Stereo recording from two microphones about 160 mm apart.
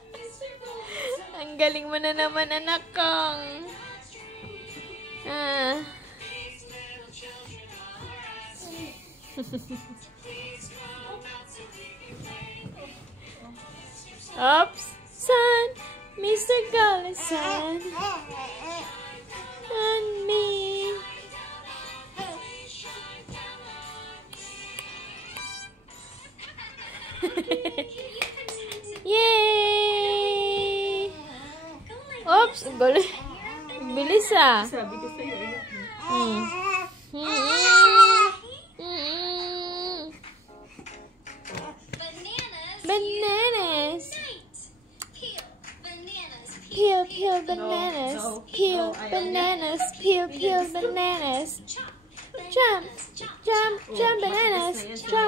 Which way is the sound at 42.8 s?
15° right (ahead or behind).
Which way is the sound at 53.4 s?
15° right (ahead or behind).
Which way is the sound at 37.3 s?
30° right (ahead or behind).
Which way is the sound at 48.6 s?
15° right (ahead or behind).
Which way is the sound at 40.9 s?
50° left (ahead or behind).